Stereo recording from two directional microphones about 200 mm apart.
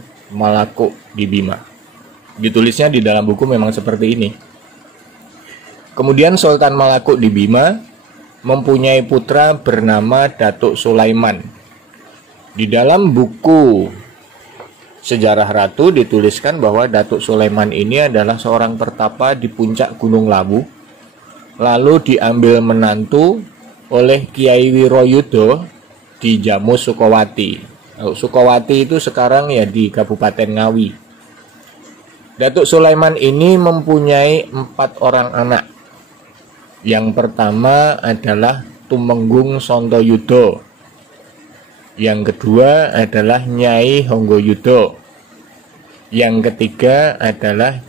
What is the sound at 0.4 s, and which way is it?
A man's voice, 40° right (ahead or behind).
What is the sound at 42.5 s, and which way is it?
Speech, 40° right (ahead or behind).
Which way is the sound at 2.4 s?
40° right (ahead or behind).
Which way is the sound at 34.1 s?
30° right (ahead or behind).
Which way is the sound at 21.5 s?
35° right (ahead or behind).